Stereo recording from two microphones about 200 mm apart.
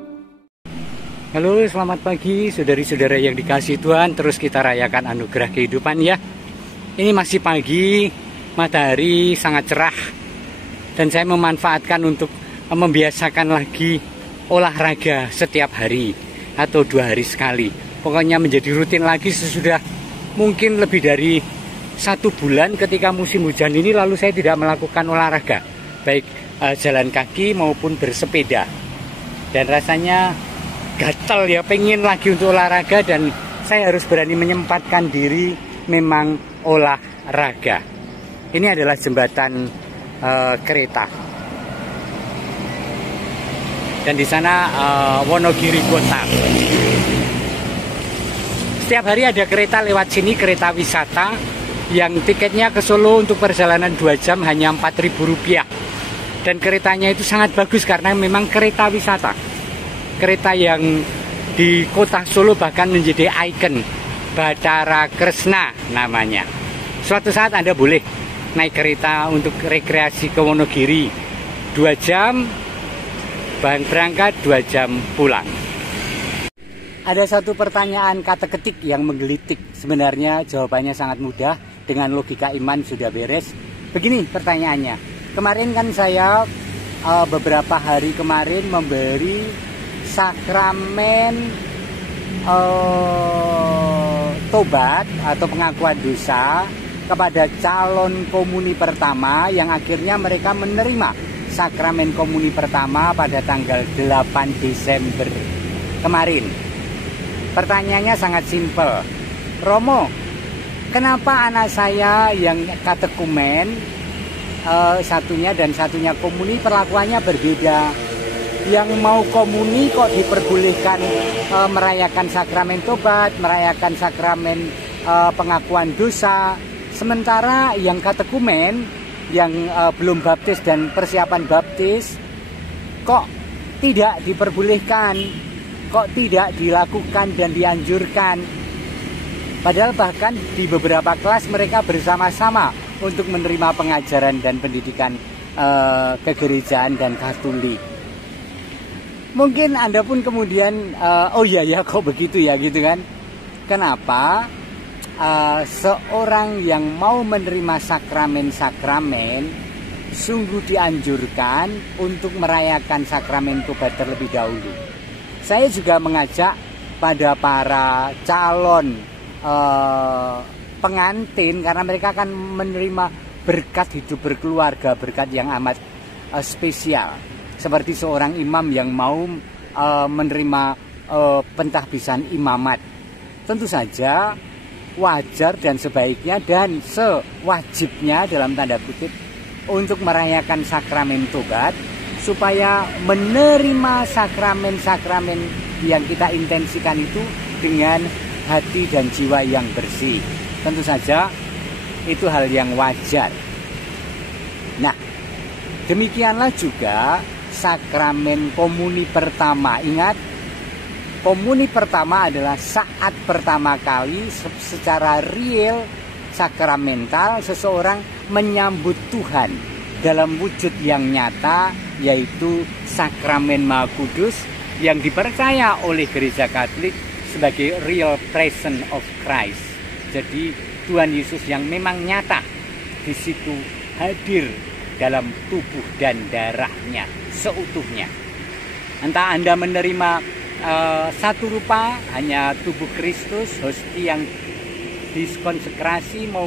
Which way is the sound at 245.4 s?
Centre (ahead or behind).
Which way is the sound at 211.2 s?
20° left (ahead or behind).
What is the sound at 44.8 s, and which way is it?
Vehicle, centre (ahead or behind).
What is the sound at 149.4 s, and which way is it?
Speech, 20° left (ahead or behind).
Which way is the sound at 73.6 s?
5° left (ahead or behind).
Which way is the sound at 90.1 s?
20° left (ahead or behind).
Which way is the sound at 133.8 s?
15° left (ahead or behind).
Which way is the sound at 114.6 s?
15° left (ahead or behind).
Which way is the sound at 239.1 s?
Centre (ahead or behind).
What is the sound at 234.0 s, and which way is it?
Speech, centre (ahead or behind).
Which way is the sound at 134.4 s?
20° left (ahead or behind).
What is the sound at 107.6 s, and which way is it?
Speech, 15° left (ahead or behind).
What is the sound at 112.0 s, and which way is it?
Speech, 15° left (ahead or behind).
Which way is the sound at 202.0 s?
15° left (ahead or behind).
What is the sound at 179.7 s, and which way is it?
Speech, 15° left (ahead or behind).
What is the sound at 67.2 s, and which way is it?
A man's voice, 5° left (ahead or behind).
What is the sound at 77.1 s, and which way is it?
A man's voice, 20° left (ahead or behind).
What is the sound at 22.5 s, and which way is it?
Speech, 5° left (ahead or behind).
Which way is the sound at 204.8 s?
20° left (ahead or behind).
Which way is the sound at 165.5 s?
20° left (ahead or behind).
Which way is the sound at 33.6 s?
10° left (ahead or behind).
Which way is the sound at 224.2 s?
10° left (ahead or behind).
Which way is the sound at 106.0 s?
15° left (ahead or behind).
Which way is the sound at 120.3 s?
20° left (ahead or behind).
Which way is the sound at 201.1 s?
10° left (ahead or behind).